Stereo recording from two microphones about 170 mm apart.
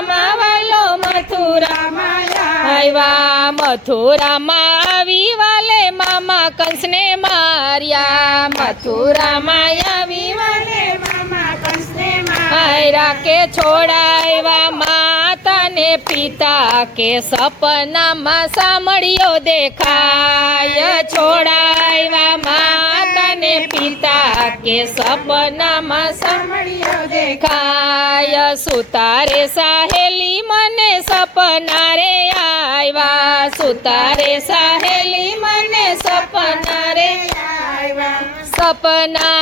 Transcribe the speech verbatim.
માવલો મથુરામાં આવ્યા મથુરામાં આવી વાલે મામા કંસને માર્યા મથુરામાં આવી વાલે મામા કંસને માર્યા કે છોડાવ્યા માતા ને પિતા કે સપનામાં સાંભળ્યો દેખાય છોડાવ્યા માતા ને પિતા કે સપનામાં સાંભળ્યો દેખાય સુતારે સાહેલી મને સપના રે આવ્યા સુતારે સાહેલી મને સપના રે આવ્યા સપના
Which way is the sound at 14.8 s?
5° right (ahead or behind).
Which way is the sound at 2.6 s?
5° right (ahead or behind).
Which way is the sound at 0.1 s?
10° right (ahead or behind).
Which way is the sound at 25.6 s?
5° right (ahead or behind).